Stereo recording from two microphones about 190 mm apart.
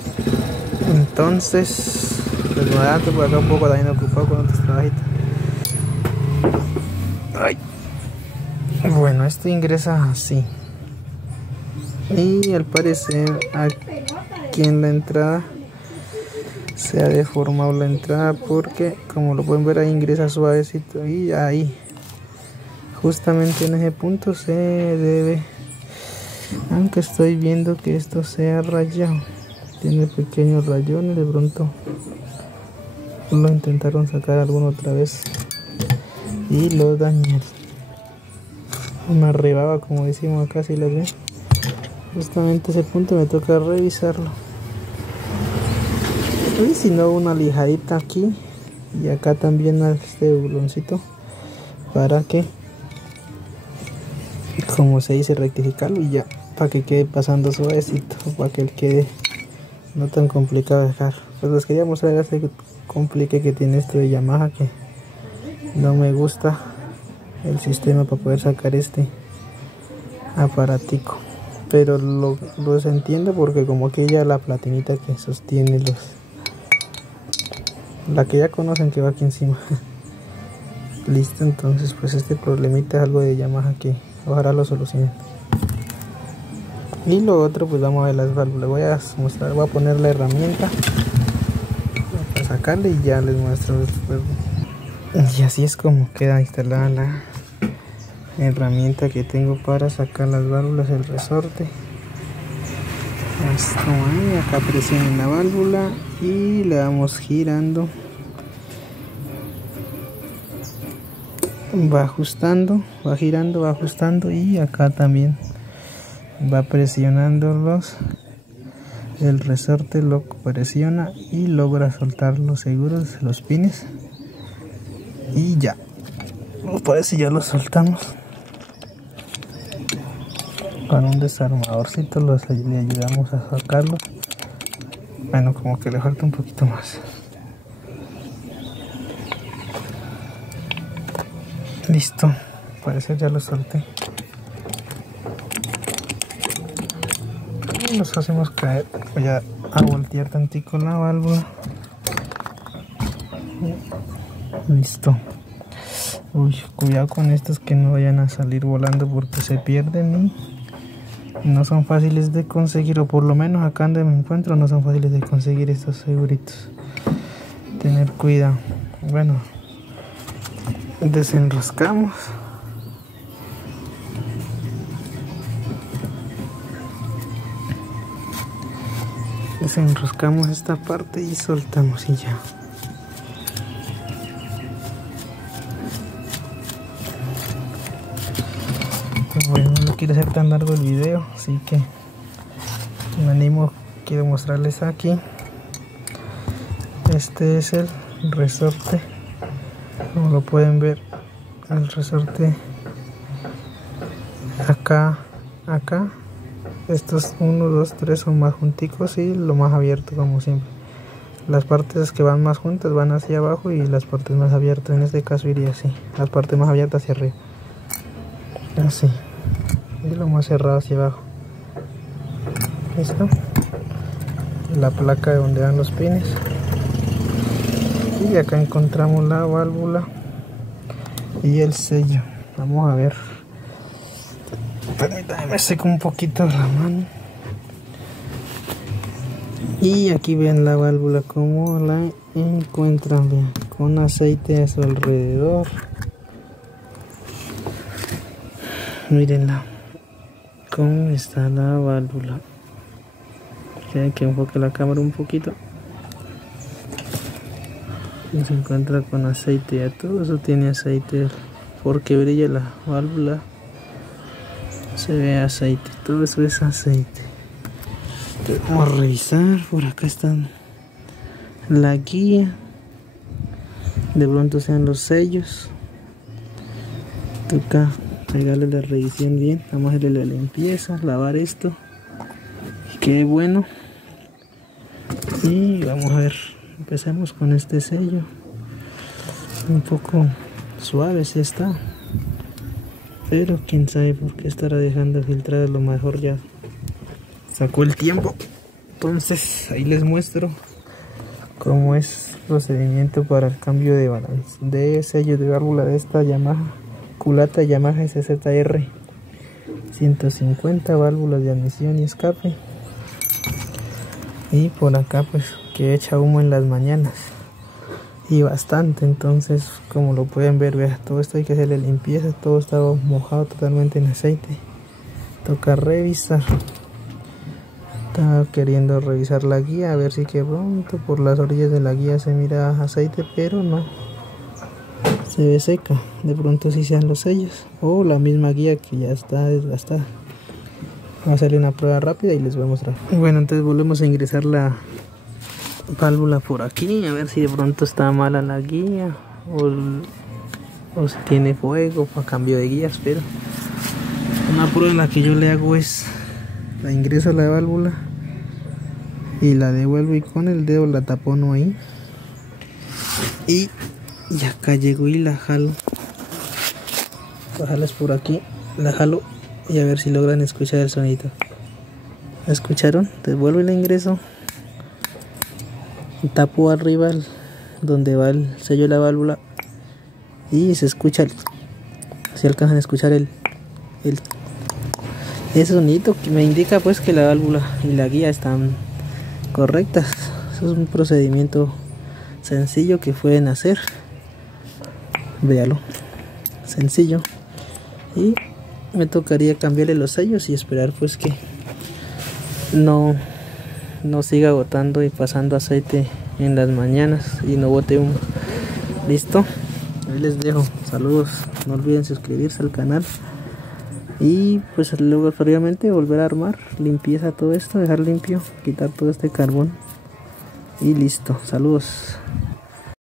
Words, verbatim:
Entonces, pues me adelanto por acá un poco, también ocupado con otros trabajitos. Ay. Bueno, esto ingresa así. Y al parecer aquí en la entrada se ha deformado la entrada, porque como lo pueden ver ahí ingresa suavecito, y ahí justamente en ese punto se debe, aunque estoy viendo que esto se ha rayado, tiene pequeños rayones, de pronto lo intentaron sacar alguno otra vez y lo dañaron. Una rebaba, como decimos acá, si les ven. Justamente ese punto me toca revisarlo. Y si no, una lijadita aquí y acá también a este buloncito, para que, como se dice, rectificarlo, y ya, para que quede pasando suavecito, para que él quede no tan complicado de dejar. Pues les quería mostrar este complique que tiene esto de Yamaha, que no me gusta el sistema para poder sacar este aparatico, pero lo, los entiendo, porque como aquella la platinita que sostiene los, la que ya conocen que va aquí encima. Listo, entonces pues este problemita es algo de Yamaha que ojalá lo solucionen. Y lo otro, pues vamos a ver las válvulas. Voy a mostrar, voy a poner la herramienta para sacarle y ya les muestro después. Y así es como queda instalada la herramienta que tengo para sacar las válvulas, el resorte. Esto ahí, acá presionen la válvula y le vamos girando, va ajustando, va girando, va ajustando, y acá también va presionando los, el resorte lo presiona y logra soltar los seguros, los pines, y ya, parece ya lo soltamos. Con un desarmadorcito los le ayudamos a sacarlos. Bueno, como que le falta un poquito más. Listo, parece ya lo solté. Y los hacemos caer. Voy a, a voltear tantico la válvula. Listo. Uy, cuidado con estos que no vayan a salir volando, porque se pierden y no son fáciles de conseguir, o por lo menos acá donde me encuentro no son fáciles de conseguir estos seguritos. Tener cuidado. Bueno, desenroscamos. Desenroscamos esta parte y soltamos y ya. Bueno, no quiero hacer tan largo el video, así que me animo, quiero mostrarles aquí. Este es el resorte, como lo pueden ver, el resorte acá, acá, estos uno, dos, tres son más junticos y lo más abierto como siempre. Las partes que van más juntas van hacia abajo y las partes más abiertas, en este caso iría así, las partes más abiertas hacia arriba. Así. Y lo más cerrado hacia abajo. Listo. La placa de donde van los pines. Y acá encontramos la válvula y el sello. Vamos a ver. Permítame, me seco un poquito la mano. Y aquí ven la válvula como la encuentran, bien, con aceite a su alrededor. Mírenla cómo está la válvula. Quieren que enfoque la cámara un poquito. Y se encuentra con aceite, ya todo eso tiene aceite porque brilla la válvula, se ve aceite, todo eso es aceite. Entonces, vamos a revisar. Por acá están la guía, de pronto sean los sellos. Toca pegarle la revisión bien, vamos a hacerle la limpieza, lavar esto y quede bueno. Y vamos a ver, empecemos con este sello un poco suave, si está, pero quién sabe por qué estará dejando filtrar. A lo mejor ya sacó el tiempo. Entonces ahí les muestro cómo es el procedimiento para el cambio de balance de sello de válvula de esta Yamaha culata Yamaha S Z R ciento cincuenta, válvulas de admisión y escape. Y por acá pues que echa humo en las mañanas y bastante, entonces como lo pueden ver, vean, todo esto hay que hacerle limpieza, todo estaba mojado totalmente en aceite, toca revisar. Estaba queriendo revisar la guía a ver si que pronto por las orillas de la guía se mira aceite, pero no, se ve seca. De pronto si sean los sellos o la misma guía que ya está desgastada. Vamos a hacerle una prueba rápida y les voy a mostrar. Bueno, entonces volvemos a ingresar la válvula por aquí, a ver si de pronto está mala la guía o, o si tiene fuego para cambio de guías. Pero una prueba en la que yo le hago es la ingreso a la válvula y la devuelvo y con el dedo la tapono ahí y, y acá llego y la jalo. Bajarlas por aquí, la jalo y a ver si logran escuchar el sonido. ¿La escucharon? Devuelvo y la ingreso y tapo arriba el, donde va el sello de la válvula y se escucha el, si alcanzan a escuchar el, el ese sonido que me indica pues que la válvula y la guía están correctas. Eso es un procedimiento sencillo que pueden hacer, véalo, sencillo. Y me tocaría cambiarle los sellos y esperar pues que no no siga botando y pasando aceite en las mañanas y no bote humo. Listo, ahí les dejo, saludos, no olviden suscribirse al canal. Y pues luego previamente volver a armar, limpieza todo esto, dejar limpio, quitar todo este carbón y listo, saludos.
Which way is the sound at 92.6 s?
15° left (ahead or behind).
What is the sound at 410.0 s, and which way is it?
Speech, 25° left (ahead or behind).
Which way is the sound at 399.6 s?
20° left (ahead or behind).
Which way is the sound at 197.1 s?
10° left (ahead or behind).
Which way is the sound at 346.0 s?
15° left (ahead or behind).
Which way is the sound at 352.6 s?
10° left (ahead or behind).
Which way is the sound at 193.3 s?
15° left (ahead or behind).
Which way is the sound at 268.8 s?
25° left (ahead or behind).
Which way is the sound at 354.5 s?
30° left (ahead or behind).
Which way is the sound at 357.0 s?
10° left (ahead or behind).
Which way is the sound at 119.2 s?
15° right (ahead or behind).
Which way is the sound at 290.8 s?
35° left (ahead or behind).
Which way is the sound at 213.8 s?
15° left (ahead or behind).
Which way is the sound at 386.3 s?
5° left (ahead or behind).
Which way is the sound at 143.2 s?
20° left (ahead or behind).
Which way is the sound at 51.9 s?
20° left (ahead or behind).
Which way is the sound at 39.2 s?
15° left (ahead or behind).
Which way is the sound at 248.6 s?
5° left (ahead or behind).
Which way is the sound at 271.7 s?
25° left (ahead or behind).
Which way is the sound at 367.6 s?
30° left (ahead or behind).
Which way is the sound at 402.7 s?
10° right (ahead or behind).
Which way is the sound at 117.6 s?
10° right (ahead or behind).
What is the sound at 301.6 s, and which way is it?
Speech, 20° left (ahead or behind).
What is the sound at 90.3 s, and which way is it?
Speech, 35° left (ahead or behind).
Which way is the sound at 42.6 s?
20° left (ahead or behind).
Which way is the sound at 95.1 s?
20° left (ahead or behind).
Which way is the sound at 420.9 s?
10° left (ahead or behind).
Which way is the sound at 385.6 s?
20° left (ahead or behind).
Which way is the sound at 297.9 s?
25° left (ahead or behind).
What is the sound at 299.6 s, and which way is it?
Speech, 50° left (ahead or behind).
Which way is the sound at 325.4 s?
10° left (ahead or behind).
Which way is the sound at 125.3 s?
15° right (ahead or behind).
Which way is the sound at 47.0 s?
20° left (ahead or behind).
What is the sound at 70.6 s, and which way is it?
Speech, 20° left (ahead or behind).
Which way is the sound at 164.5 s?
5° left (ahead or behind).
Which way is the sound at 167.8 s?
Centre (ahead or behind).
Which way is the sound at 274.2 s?
30° left (ahead or behind).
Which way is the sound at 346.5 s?
Centre (ahead or behind).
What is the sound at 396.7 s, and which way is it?
Cutlery, 20° left (ahead or behind).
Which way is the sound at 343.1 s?
5° left (ahead or behind).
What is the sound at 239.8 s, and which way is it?
Speech, 15° left (ahead or behind).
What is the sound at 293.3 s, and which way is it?
Speech, 35° left (ahead or behind).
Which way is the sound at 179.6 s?
10° right (ahead or behind).